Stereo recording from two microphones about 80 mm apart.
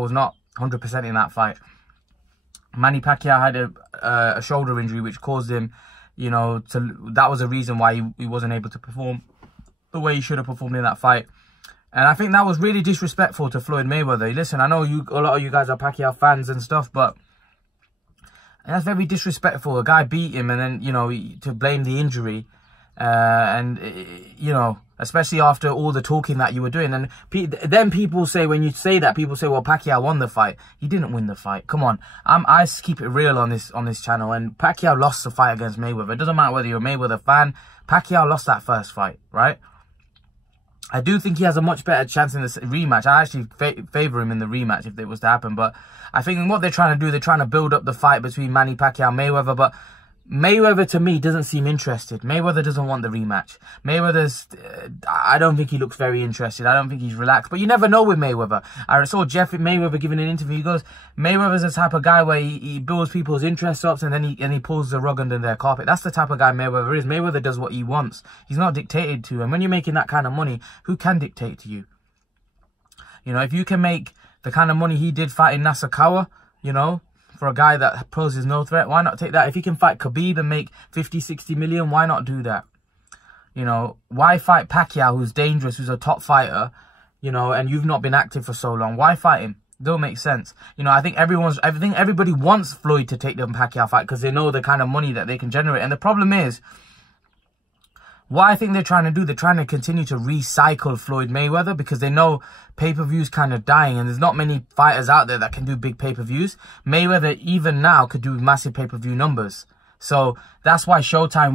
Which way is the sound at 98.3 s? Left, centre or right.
Right.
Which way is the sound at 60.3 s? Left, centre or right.
Right.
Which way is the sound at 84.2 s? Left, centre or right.
Right.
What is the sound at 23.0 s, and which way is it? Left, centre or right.
Speech, right.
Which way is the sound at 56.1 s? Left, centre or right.
Right.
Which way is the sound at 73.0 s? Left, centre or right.
Right.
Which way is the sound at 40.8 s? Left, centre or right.
Right.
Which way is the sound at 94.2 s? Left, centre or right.
Right.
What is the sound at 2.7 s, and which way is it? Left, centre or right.
Speech, right.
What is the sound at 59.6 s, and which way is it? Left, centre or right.
A man's voice, right.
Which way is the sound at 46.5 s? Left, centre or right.
Right.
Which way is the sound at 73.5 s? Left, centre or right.
Right.